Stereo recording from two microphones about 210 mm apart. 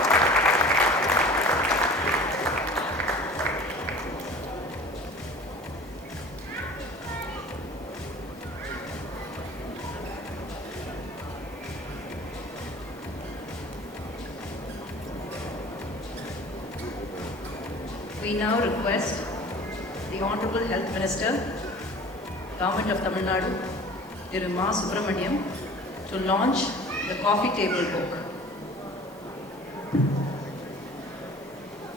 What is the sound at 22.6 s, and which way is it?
A woman's voice, 10° left (ahead or behind).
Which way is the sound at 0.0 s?
15° left (ahead or behind).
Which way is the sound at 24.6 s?
20° left (ahead or behind).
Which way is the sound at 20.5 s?
10° left (ahead or behind).